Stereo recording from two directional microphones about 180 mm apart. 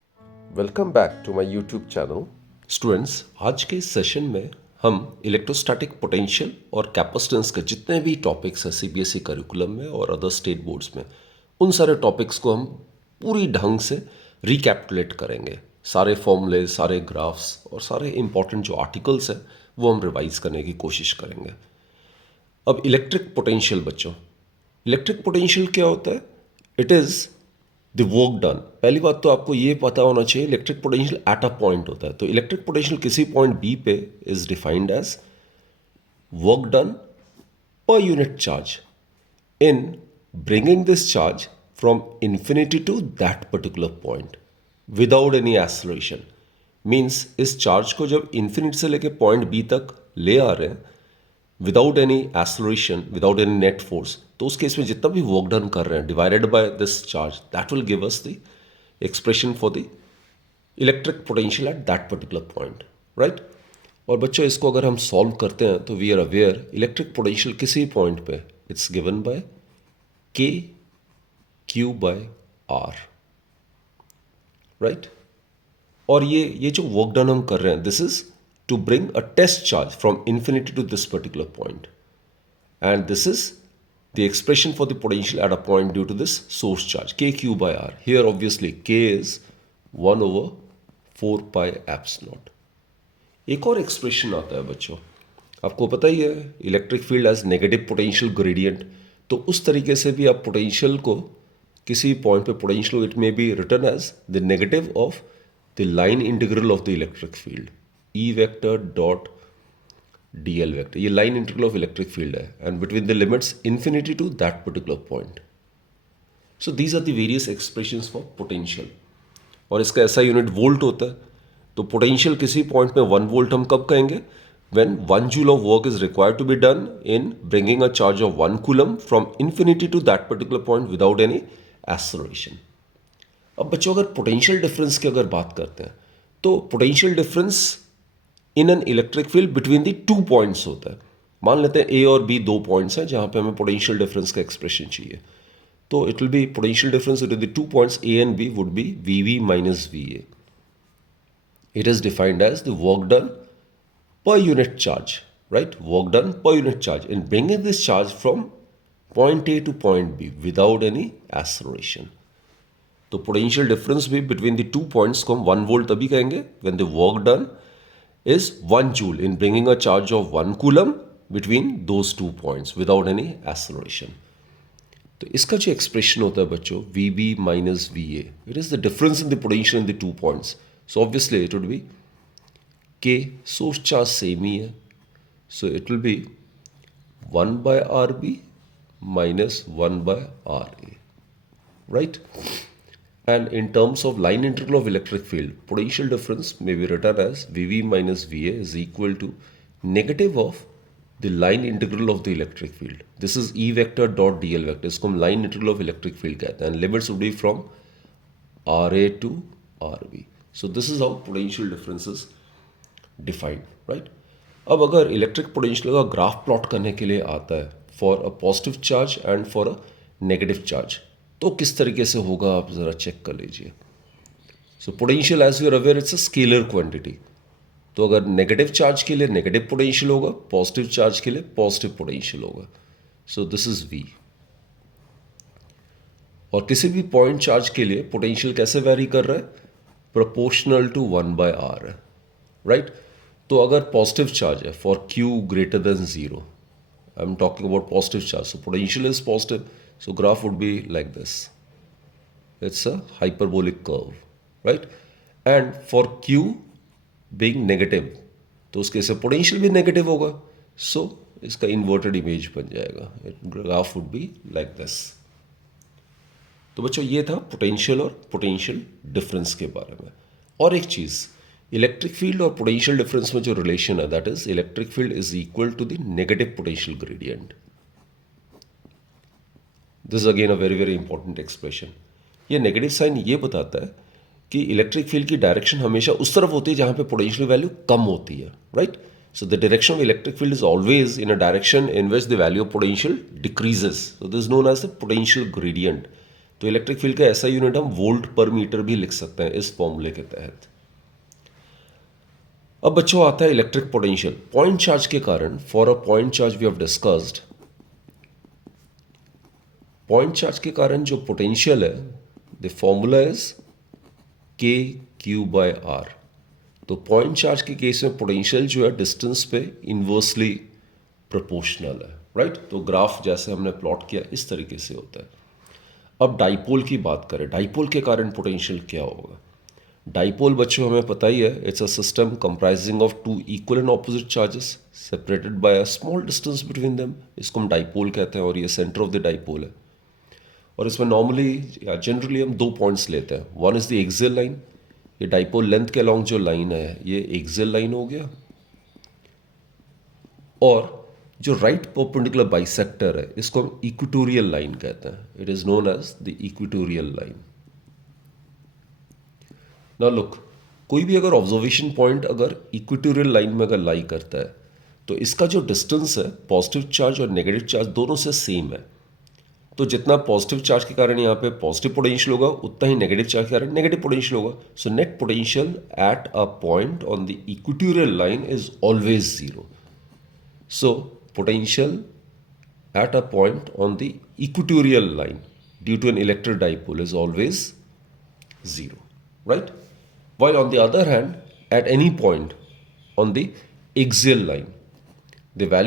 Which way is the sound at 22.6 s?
35° right (ahead or behind).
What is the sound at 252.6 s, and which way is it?
Speech, 55° right (ahead or behind).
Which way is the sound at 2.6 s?
35° right (ahead or behind).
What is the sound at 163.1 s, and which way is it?
Speech, 35° right (ahead or behind).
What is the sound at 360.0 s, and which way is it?
Speech, 45° right (ahead or behind).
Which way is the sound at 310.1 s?
50° right (ahead or behind).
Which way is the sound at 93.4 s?
40° right (ahead or behind).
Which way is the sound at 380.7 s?
50° right (ahead or behind).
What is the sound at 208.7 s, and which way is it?
Speech, 50° right (ahead or behind).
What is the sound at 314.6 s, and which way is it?
Speech, 50° right (ahead or behind).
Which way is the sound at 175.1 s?
50° right (ahead or behind).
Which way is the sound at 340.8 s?
45° right (ahead or behind).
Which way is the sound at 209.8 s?
55° right (ahead or behind).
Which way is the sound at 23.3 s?
35° right (ahead or behind).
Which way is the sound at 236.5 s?
50° right (ahead or behind).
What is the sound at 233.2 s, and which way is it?
Speech, 50° right (ahead or behind).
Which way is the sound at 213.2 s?
45° right (ahead or behind).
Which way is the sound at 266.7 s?
35° right (ahead or behind).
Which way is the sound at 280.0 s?
50° right (ahead or behind).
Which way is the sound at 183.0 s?
50° right (ahead or behind).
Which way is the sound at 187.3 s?
50° right (ahead or behind).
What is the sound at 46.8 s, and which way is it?
Speech, 40° right (ahead or behind).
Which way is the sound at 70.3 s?
45° right (ahead or behind).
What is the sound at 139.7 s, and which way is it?
Speech, 35° right (ahead or behind).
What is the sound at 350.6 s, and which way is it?
Speech, 50° right (ahead or behind).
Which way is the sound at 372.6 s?
45° right (ahead or behind).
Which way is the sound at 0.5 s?
10° left (ahead or behind).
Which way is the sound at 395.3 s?
50° right (ahead or behind).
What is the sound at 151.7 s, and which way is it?
Speech, 45° right (ahead or behind).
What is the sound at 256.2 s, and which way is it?
Speech, 50° right (ahead or behind).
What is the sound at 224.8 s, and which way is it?
Speech, 50° right (ahead or behind).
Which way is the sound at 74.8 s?
45° right (ahead or behind).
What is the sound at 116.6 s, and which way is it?
Speech, 45° right (ahead or behind).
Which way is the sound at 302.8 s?
40° right (ahead or behind).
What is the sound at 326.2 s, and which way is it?
Speech, 40° right (ahead or behind).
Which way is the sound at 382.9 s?
50° right (ahead or behind).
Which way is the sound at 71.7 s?
50° right (ahead or behind).